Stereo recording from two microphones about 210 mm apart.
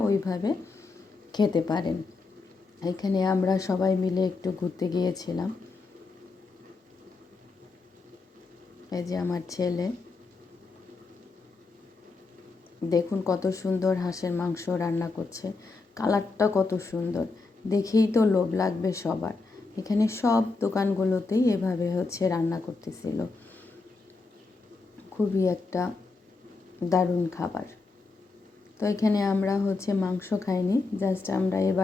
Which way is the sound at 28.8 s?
15° left (ahead or behind).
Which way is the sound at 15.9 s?
15° left (ahead or behind).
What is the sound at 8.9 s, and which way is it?
Speech, 15° left (ahead or behind).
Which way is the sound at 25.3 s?
15° left (ahead or behind).